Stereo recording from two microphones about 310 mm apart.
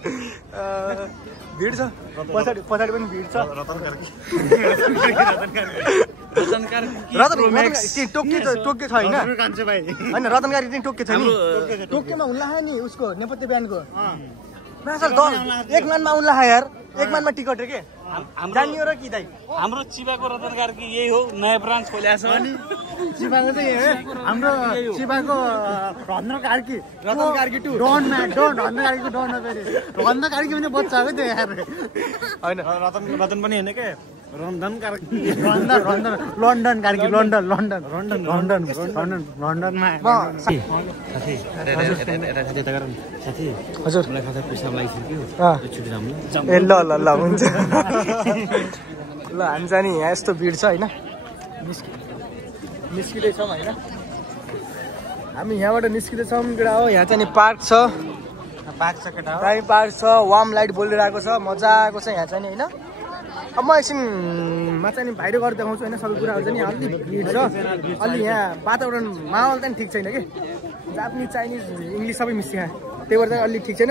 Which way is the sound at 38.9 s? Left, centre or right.
Centre.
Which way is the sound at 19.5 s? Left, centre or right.
Right.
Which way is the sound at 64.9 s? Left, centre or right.
Centre.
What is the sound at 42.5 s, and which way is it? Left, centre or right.
A man's voice, centre.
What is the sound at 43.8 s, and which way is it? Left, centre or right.
A man's voice, centre.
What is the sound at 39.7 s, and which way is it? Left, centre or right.
Speech, right.